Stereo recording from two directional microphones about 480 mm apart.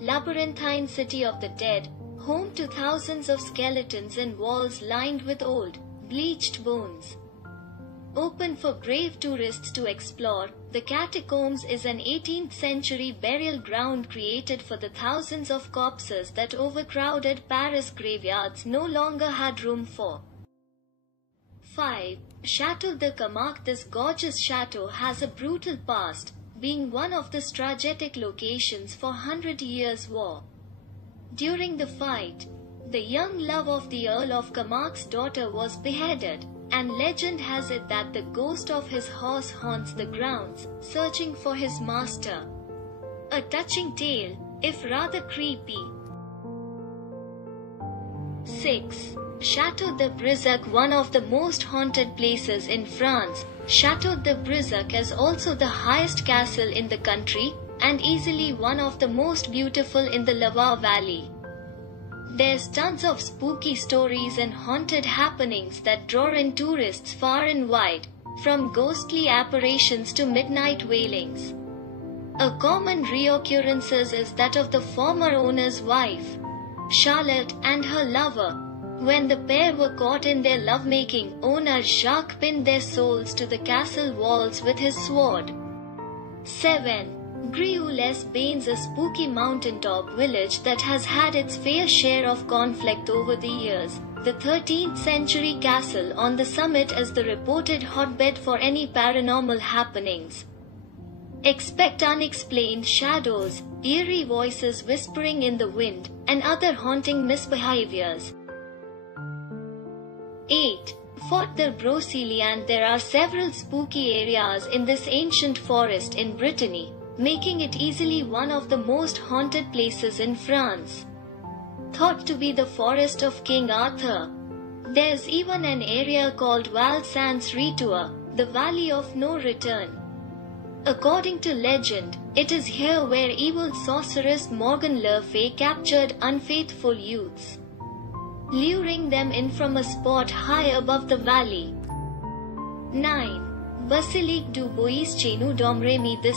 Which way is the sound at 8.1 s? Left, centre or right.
Centre.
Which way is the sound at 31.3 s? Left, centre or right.
Centre.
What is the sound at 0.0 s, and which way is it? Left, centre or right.
A woman's voice, centre.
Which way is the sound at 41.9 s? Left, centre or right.
Centre.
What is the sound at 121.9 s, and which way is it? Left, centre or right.
A woman's voice, centre.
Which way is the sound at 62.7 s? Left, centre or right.
Centre.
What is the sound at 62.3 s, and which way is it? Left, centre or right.
A woman's voice, centre.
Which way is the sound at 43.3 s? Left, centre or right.
Centre.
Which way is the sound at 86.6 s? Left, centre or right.
Centre.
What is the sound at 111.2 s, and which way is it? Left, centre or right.
A woman's voice, centre.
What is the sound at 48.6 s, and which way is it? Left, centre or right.
A woman's voice, centre.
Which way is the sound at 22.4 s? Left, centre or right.
Centre.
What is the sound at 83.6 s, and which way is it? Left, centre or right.
Speech, centre.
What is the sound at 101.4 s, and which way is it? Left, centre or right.
Speech, centre.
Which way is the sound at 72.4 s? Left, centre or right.
Centre.